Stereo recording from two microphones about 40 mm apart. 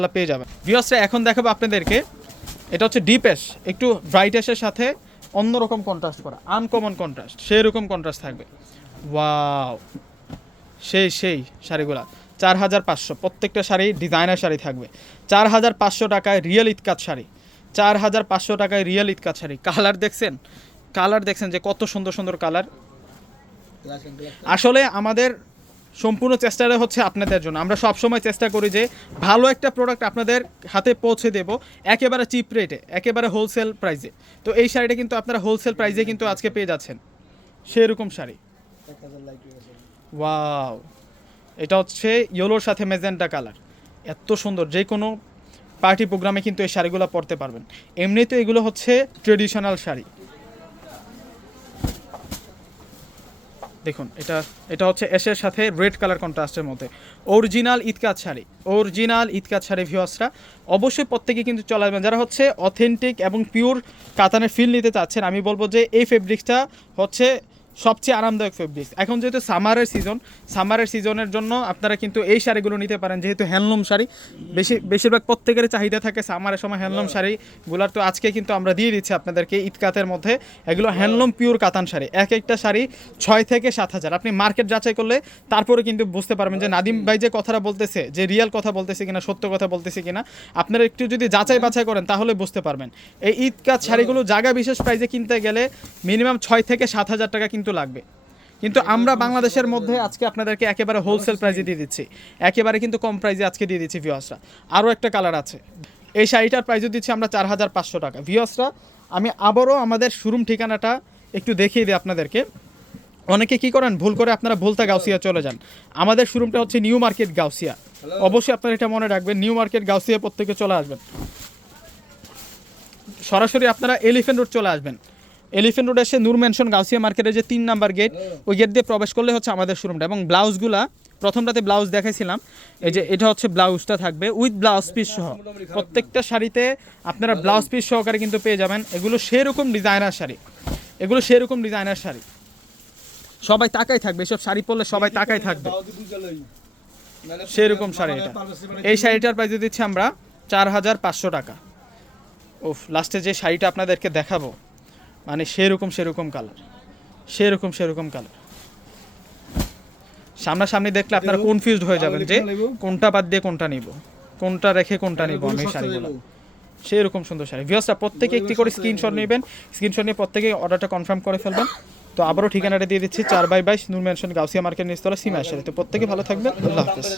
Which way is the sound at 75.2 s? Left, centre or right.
Left.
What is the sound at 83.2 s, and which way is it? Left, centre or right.
Speech, left.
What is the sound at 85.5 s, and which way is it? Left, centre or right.
Speech, left.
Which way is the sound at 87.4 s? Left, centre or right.
Centre.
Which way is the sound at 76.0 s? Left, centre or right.
Centre.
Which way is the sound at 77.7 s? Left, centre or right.
Centre.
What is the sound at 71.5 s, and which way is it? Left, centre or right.
Speech, centre.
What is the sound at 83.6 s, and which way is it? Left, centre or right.
Speech, centre.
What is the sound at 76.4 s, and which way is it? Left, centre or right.
Speech, left.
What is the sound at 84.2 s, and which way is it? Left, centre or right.
Speech, centre.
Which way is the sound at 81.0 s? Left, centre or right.
Left.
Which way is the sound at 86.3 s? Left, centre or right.
Left.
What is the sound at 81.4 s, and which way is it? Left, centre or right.
Speech, centre.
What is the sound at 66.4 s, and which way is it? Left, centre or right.
Speech, centre.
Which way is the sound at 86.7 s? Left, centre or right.
Centre.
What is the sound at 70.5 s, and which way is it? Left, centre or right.
Speech, centre.